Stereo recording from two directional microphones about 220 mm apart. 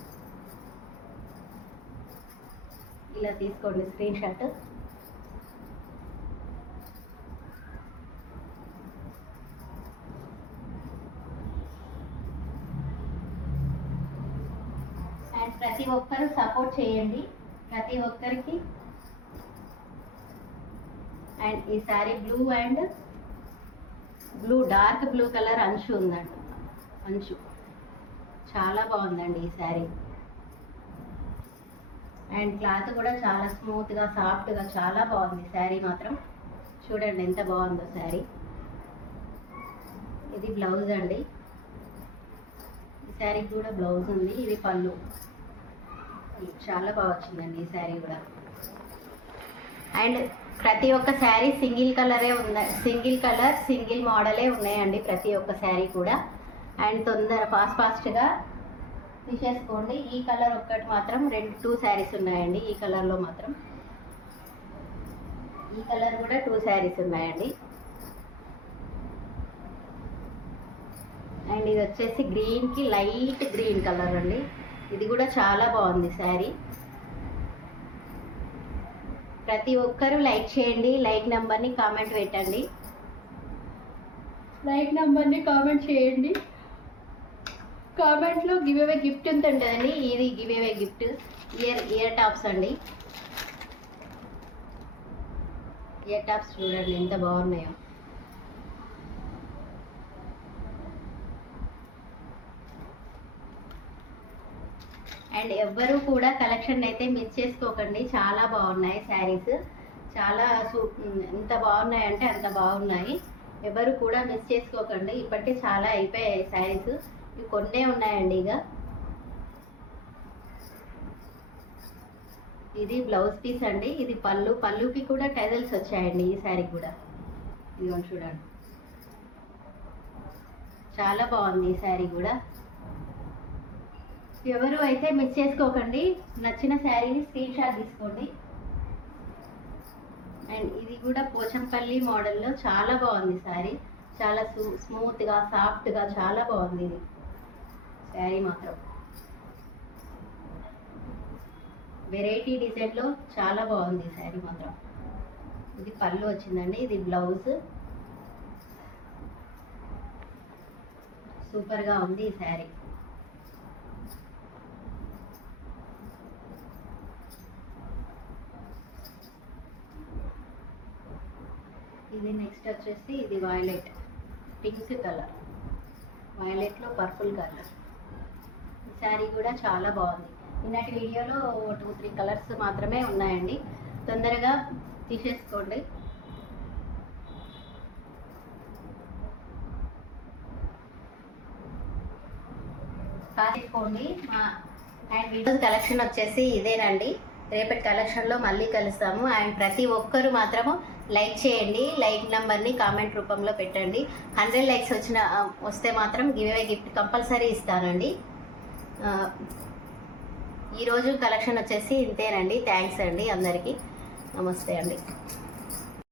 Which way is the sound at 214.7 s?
20° left (ahead or behind).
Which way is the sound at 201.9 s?
20° left (ahead or behind).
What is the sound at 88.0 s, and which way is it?
A woman's voice, 20° left (ahead or behind).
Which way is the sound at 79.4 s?
25° left (ahead or behind).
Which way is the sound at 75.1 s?
20° left (ahead or behind).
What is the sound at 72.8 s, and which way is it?
A woman's voice, 20° left (ahead or behind).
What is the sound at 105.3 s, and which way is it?
A woman's voice, 25° left (ahead or behind).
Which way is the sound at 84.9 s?
25° left (ahead or behind).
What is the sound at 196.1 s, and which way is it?
A woman's voice, 15° left (ahead or behind).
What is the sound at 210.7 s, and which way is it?
A woman's voice, 15° left (ahead or behind).